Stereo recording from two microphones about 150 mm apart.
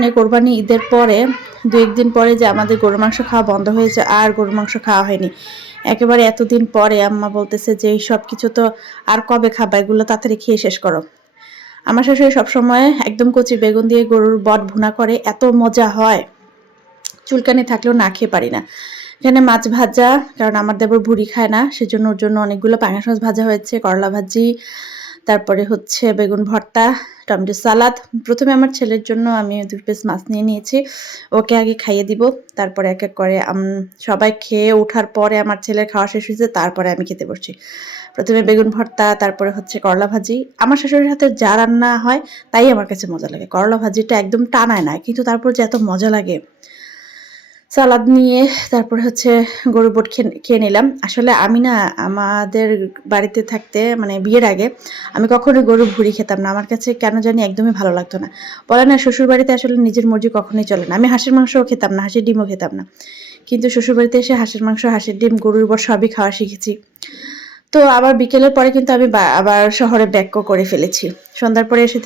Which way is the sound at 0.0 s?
30° right (ahead or behind).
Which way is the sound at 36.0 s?
25° right (ahead or behind).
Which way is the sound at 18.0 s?
30° right (ahead or behind).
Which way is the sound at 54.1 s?
30° right (ahead or behind).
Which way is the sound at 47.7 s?
30° right (ahead or behind).